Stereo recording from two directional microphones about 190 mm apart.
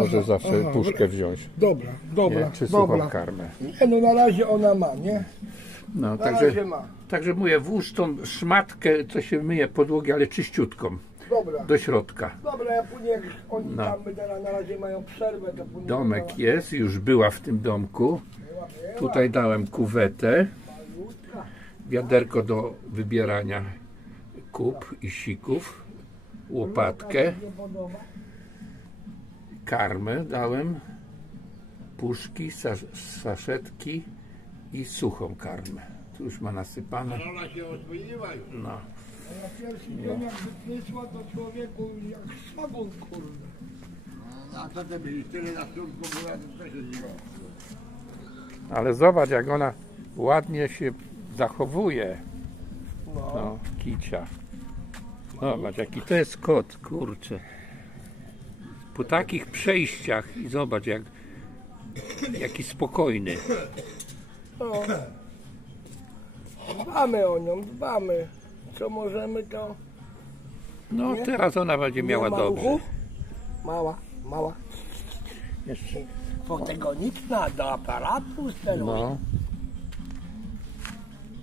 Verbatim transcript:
Może zawsze aha, puszkę wziąć. Dobra, dobra, nie? Czy dobra. Suchą karmę. Nie, no na razie ona ma, nie? No, na także, razie ma. Także mówię, włóż tą szmatkę, co się myje podłogi, ale czyściutką. Dobra. Do środka. Dobra, ja później jak oni no. tam na razie mają przerwę, to później... Domek to... jest, już była w tym domku. Była, była. Tutaj dałem kuwetę. Wiaderko do wybierania kup i sików. Łopatkę. Karmę dałem. Puszki, saszetki i suchą karmę. Tu już ma nasypane. Rola się odwoiła już. No. A ja pierwszy dzień jak wypłysła, to człowieku jak smagun, kurde. No, a co ty byś tyle na córku była, to też się dziwa. Ale zobacz, jak ona ładnie się zachowuje. No, no kicia. Zobacz, jaki to jest kot, kurczę. Po takich przejściach i zobacz, jak jaki spokojny. No. Dbamy o nią, dbamy. Co możemy, to... No nie? Teraz ona będzie miała nie dobrze. Ruchu? Mała, mała. Jeszcze. Fotogonik do aparatu steruj. No.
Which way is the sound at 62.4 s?
Centre (ahead or behind).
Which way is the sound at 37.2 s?
35° left (ahead or behind).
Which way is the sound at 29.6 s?
15° left (ahead or behind).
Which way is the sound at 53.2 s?
10° left (ahead or behind).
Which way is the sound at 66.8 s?
15° left (ahead or behind).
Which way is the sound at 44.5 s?
30° right (ahead or behind).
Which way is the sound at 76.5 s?
25° left (ahead or behind).